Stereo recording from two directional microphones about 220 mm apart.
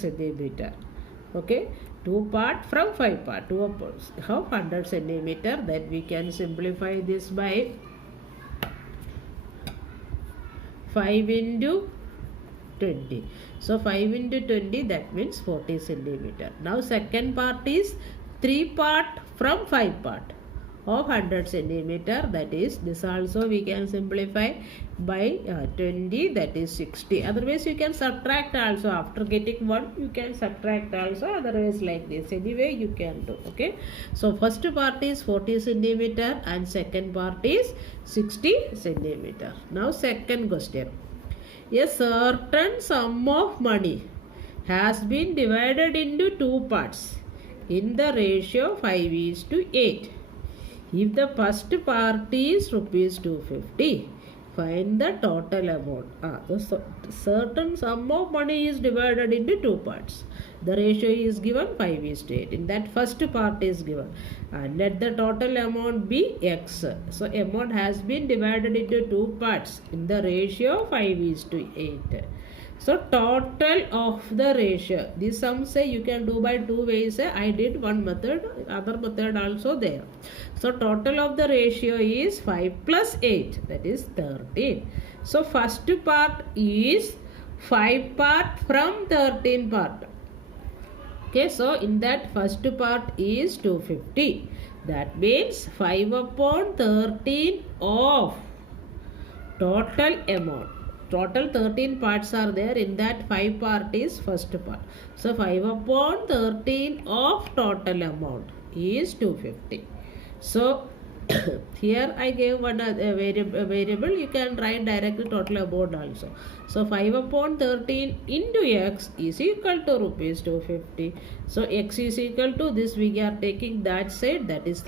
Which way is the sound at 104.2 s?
50° right (ahead or behind).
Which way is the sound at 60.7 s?
50° right (ahead or behind).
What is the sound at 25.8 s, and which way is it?
A woman's voice, 40° right (ahead or behind).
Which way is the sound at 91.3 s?
45° right (ahead or behind).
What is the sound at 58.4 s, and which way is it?
Speech, 45° right (ahead or behind).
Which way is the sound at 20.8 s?
40° right (ahead or behind).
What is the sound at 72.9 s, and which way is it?
Speech, 50° right (ahead or behind).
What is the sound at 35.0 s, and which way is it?
A woman's voice, 40° right (ahead or behind).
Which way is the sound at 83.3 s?
45° right (ahead or behind).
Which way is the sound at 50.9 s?
50° right (ahead or behind).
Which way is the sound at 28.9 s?
40° right (ahead or behind).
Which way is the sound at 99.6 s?
50° right (ahead or behind).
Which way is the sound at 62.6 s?
45° right (ahead or behind).